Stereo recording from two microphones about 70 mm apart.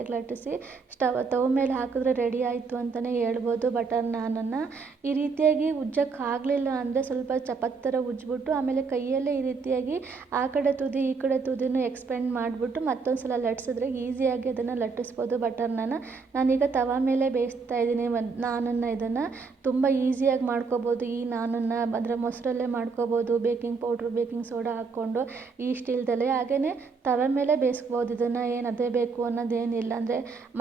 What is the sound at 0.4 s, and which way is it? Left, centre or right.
A woman's voice, right.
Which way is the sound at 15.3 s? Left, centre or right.
Right.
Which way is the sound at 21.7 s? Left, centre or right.
Right.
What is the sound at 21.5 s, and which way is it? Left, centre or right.
Speech, right.